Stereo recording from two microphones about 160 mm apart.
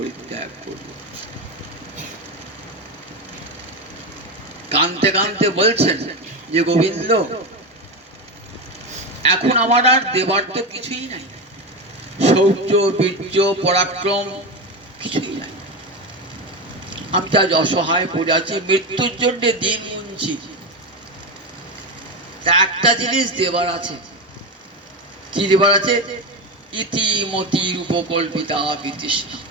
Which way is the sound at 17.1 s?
30° right (ahead or behind).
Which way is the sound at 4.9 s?
40° right (ahead or behind).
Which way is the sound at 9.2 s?
40° right (ahead or behind).